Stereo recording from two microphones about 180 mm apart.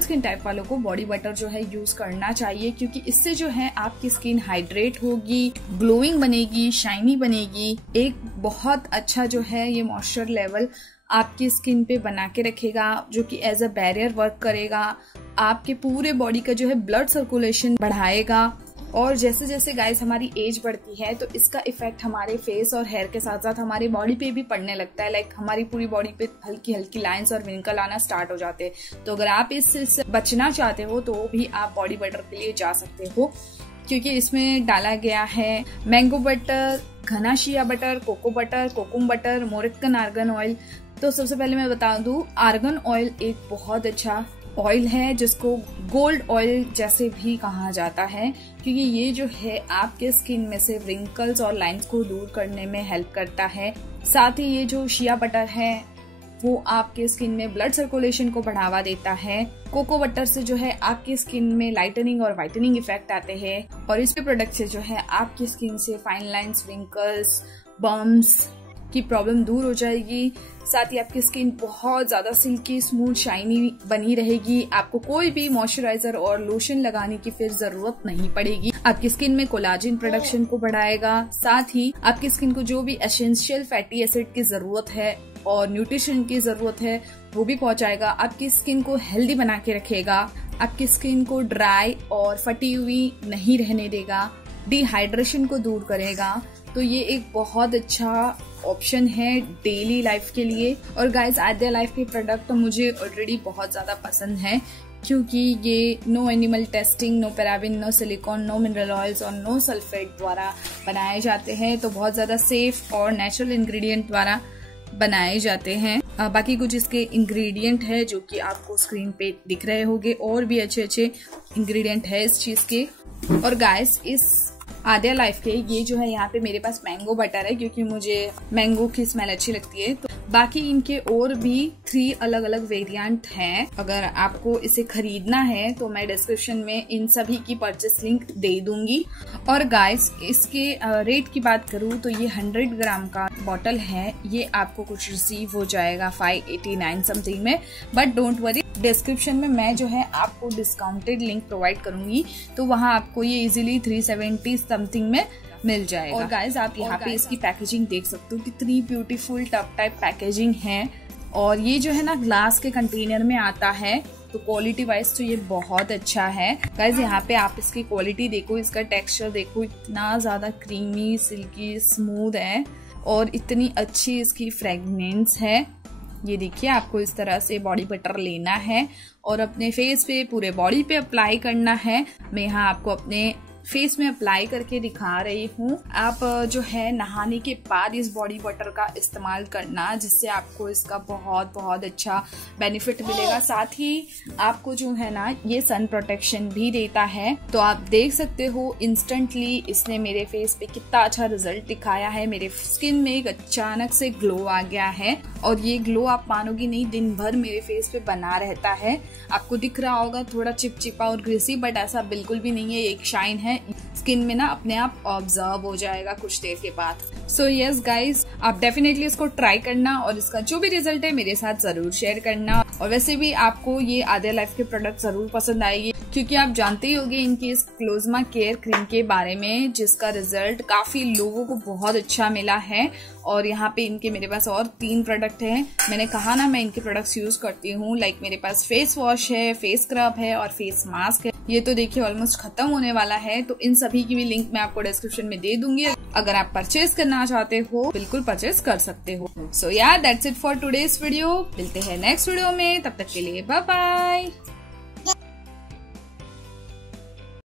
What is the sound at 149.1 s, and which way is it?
A woman's voice, 15° right (ahead or behind).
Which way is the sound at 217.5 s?
10° right (ahead or behind).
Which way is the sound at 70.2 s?
10° right (ahead or behind).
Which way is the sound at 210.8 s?
Centre (ahead or behind).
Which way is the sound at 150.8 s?
5° right (ahead or behind).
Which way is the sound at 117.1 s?
5° right (ahead or behind).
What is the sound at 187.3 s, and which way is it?
Speech, centre (ahead or behind).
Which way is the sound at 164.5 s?
Centre (ahead or behind).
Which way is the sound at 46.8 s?
5° right (ahead or behind).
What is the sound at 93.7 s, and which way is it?
A woman's voice, 5° right (ahead or behind).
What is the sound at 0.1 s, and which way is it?
Speech, 10° right (ahead or behind).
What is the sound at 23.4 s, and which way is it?
A woman's voice, 10° right (ahead or behind).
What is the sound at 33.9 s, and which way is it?
A woman's voice, 10° right (ahead or behind).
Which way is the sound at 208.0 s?
15° right (ahead or behind).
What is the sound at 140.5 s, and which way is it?
A woman's voice, centre (ahead or behind).